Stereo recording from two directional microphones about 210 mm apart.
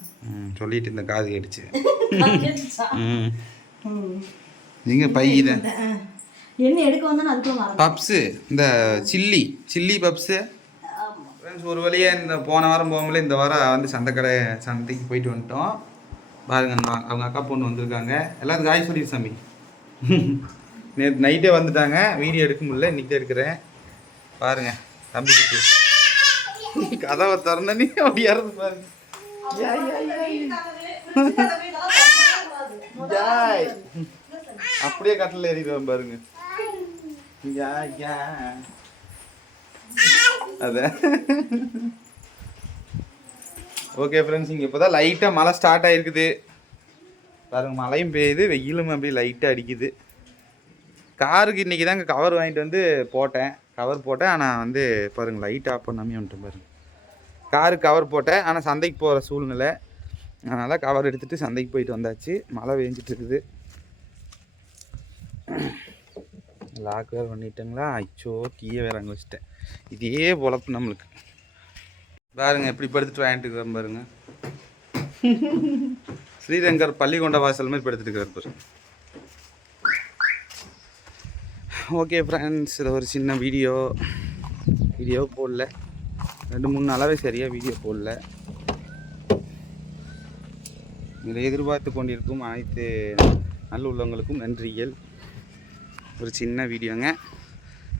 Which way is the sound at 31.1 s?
10° left (ahead or behind).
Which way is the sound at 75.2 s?
Centre (ahead or behind).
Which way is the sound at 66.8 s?
5° right (ahead or behind).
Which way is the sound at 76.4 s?
5° left (ahead or behind).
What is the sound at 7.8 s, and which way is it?
Speech, centre (ahead or behind).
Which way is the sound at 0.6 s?
5° right (ahead or behind).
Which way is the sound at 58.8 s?
5° right (ahead or behind).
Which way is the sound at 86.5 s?
10° right (ahead or behind).